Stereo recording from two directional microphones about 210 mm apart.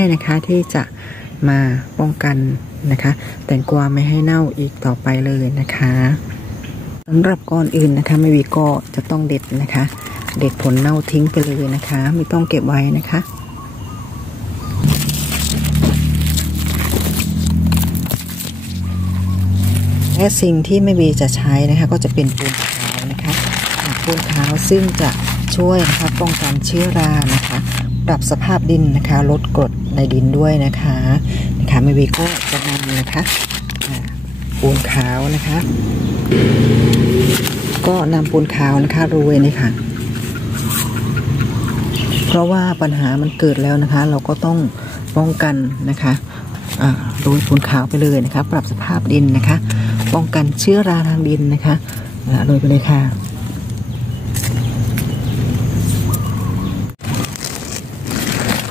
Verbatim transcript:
นะคะที่จะมาป้องกันนะคะแตงกวาไม่ให้เน่าอีกต่อไปเลยนะคะสำหรับก่อนอื่นนะคะแม่วีก็จะต้องเด็ดนะคะเด็ดผลเน่าทิ้งไปเลยนะคะไม่ต้องเก็บไว้นะคะและสิ่งที่แม่วีจะใช้นะคะก็จะเป็นปูนขาวนะคะปูนขาวซึ่งจะช่วยนะคะป้องกันเชื้อรานะคะปรับสภาพดินนะคะลดกรดในดินด้วยนะคะนะคะแม่วีก็จะนำนะคะปูนขาวนะคะก็นำปูนขาวนะคะโรยเลยค่ะเพราะว่าปัญหามันเกิดแล้วนะคะเราก็ต้องป้องกันนะคะโรยปูนขาวไปเลยนะคะปรับสภาพดินนะคะป้องกันเชื้อราทางดินนะคะโรยไปเลยค่ะ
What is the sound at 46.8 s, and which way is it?
Speech, 5° right (ahead or behind).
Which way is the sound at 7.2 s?
10° left (ahead or behind).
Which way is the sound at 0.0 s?
10° left (ahead or behind).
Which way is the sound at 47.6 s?
10° left (ahead or behind).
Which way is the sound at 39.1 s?
5° left (ahead or behind).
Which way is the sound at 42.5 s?
15° left (ahead or behind).